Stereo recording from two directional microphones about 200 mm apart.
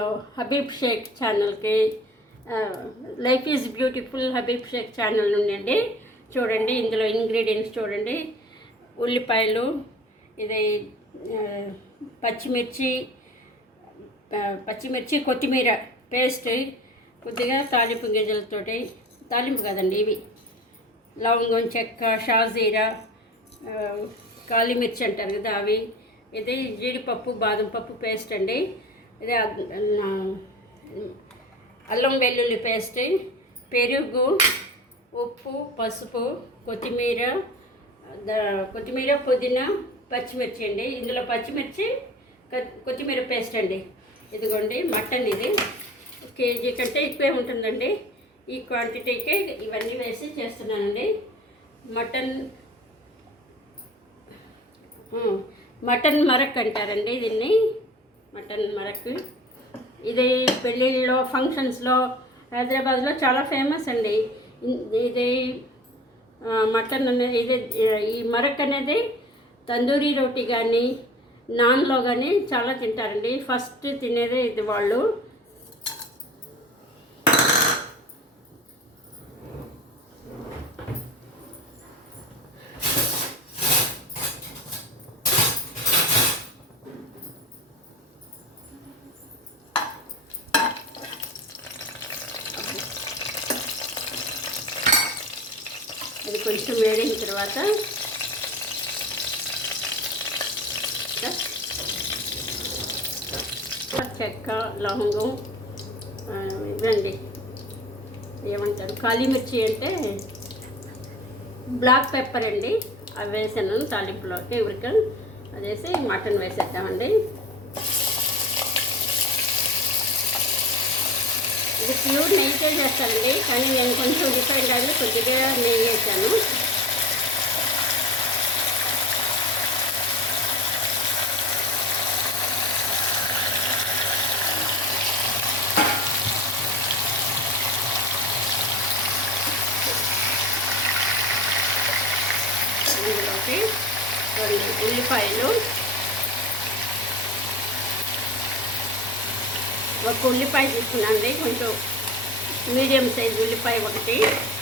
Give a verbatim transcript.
హబీబ్ షేక్ ఛానల్కి life is beautiful Habib Sheikh channel నుండి అండి. చూడండి ఇందులో ఇంగ్రీడియంట్స్ చూడండి. ఉల్లిపాయలు, ఇది పచ్చిమిర్చి పచ్చిమిర్చి కొత్తిమీర పేస్ట్, కొద్దిగా తాలింపు గింజలతోటి, తాలింపు కదండి ఇవి, లవంగం, చెక్క, షాజీరా, కాలిమిర్చి అంటారు కదా అవి, ఇది జీడిపప్పు, బాదం పప్పు పేస్ట్ అండి, ఇది అల్లం వెల్లుల్లి పేస్ట్, పెరుగు, ఉప్పు, పసుపు, కొత్తిమీర కొత్తిమీర పుదీనా, పచ్చిమిర్చి అండి. ఇందులో పచ్చిమిర్చి కొత్తిమీర పేస్ట్ అండి. ఇదిగోండి మటన్, ఇది కేజీ కంటే ఎక్కువే ఉంటుందండి. ఈ క్వాంటిటీకి ఇవన్నీ వేసి చేస్తున్నానండి. మటన్ మటన్ మరక్ అంటారండి దీన్ని, మటన్ మరక్. ఇది పెళ్ళిళ్ళలో, ఫంక్షన్స్లో హైదరాబాద్లో చాలా ఫేమస్ అండి. ఇది మటన్ అనేది, ఇది ఈ మరక్ అనేది తందూరి రోటీ కానీ నాన్లో కానీ చాలా తింటారండి. ఫస్ట్ తినేదే ఇది వాళ్ళు. అది కొంచెం వేడిన తర్వాత చెక్క, లవంగం, ఇవండి ఏమంటారు కాలిమిర్చి అంటే బ్లాక్ పెప్పర్ అండి, అవి వేసాను తాలింపులోకి. ఉరికల్ అది వేసి మటన్ వేసేద్దామండి. ఇది ప్యూర్ నెయ్యితో చేస్తానండి, కానీ నేను కొంచెం డిఫరెంట్ అయ్యి కొద్దిగా నెయ్యి వేసాను. ఇందులోకి ఉల్లిపాయలు, ఒక ఉల్లిపాయ తీసుకున్నాండి, కొంచెం మీడియం సైజ్ ఉల్లిపాయ ఒకటి,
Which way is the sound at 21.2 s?
40° left (ahead or behind).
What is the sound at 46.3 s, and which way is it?
A woman's voice, 60° left (ahead or behind).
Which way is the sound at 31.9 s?
40° left (ahead or behind).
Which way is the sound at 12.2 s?
40° left (ahead or behind).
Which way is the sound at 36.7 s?
40° left (ahead or behind).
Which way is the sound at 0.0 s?
20° left (ahead or behind).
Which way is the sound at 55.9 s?
35° left (ahead or behind).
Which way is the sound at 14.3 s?
40° left (ahead or behind).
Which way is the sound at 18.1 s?
40° left (ahead or behind).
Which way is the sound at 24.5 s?
45° left (ahead or behind).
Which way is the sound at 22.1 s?
50° left (ahead or behind).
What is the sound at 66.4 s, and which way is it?
A woman's voice, 20° left (ahead or behind).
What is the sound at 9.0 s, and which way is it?
Speech, 25° left (ahead or behind).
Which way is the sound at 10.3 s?
40° left (ahead or behind).